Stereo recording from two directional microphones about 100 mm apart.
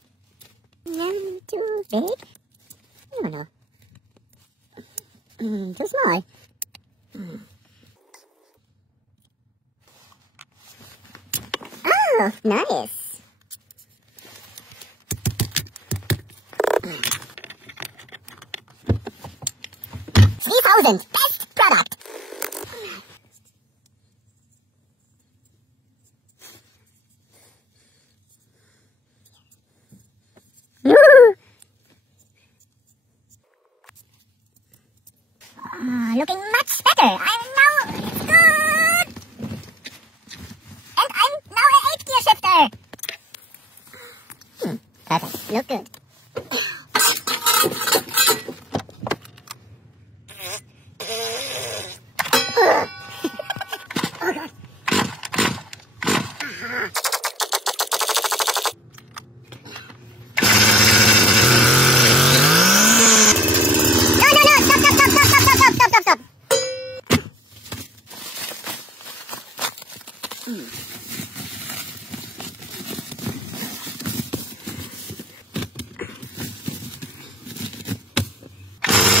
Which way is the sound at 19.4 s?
25° right (ahead or behind).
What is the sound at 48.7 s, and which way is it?
Keys jangling, centre (ahead or behind).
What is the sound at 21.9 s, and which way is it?
Zipper, centre (ahead or behind).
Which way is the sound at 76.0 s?
25° left (ahead or behind).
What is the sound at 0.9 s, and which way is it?
Speech, 70° right (ahead or behind).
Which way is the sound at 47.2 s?
15° right (ahead or behind).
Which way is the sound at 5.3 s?
55° right (ahead or behind).